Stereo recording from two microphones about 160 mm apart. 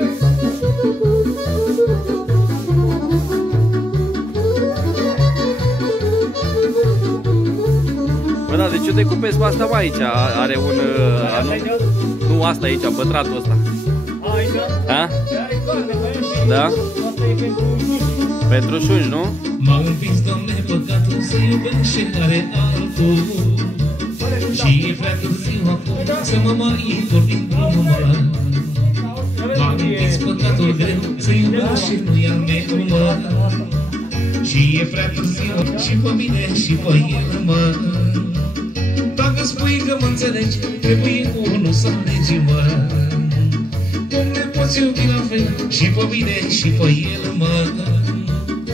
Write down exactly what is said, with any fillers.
Bă, da, de ce te cupezi pe asta, mă, aici? Are un... Uh, nu, nu asta aici, pătratul ăsta. Aici? Ha? Da? Asta e pentru șunci. Pentru șunci, nu? M-a învins, Doamne, păcatul să iubesc și care altul. Și e prea târziu acum să mă mai întorc din drumul măr. M-a învins păcatul greu să iubesc și nu-i al meu lor. Și e prea târziu și pe mine și pe el, mă. Dacă spui că mă înțelegi, trebuie unul să alegi, mă. Cum ne poți iubi la fel și pe mine și pe el, mă.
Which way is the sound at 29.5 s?
45° left (ahead or behind).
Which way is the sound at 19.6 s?
45° left (ahead or behind).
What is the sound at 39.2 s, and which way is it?
Music, 60° left (ahead or behind).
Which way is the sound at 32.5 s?
50° left (ahead or behind).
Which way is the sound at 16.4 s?
10° left (ahead or behind).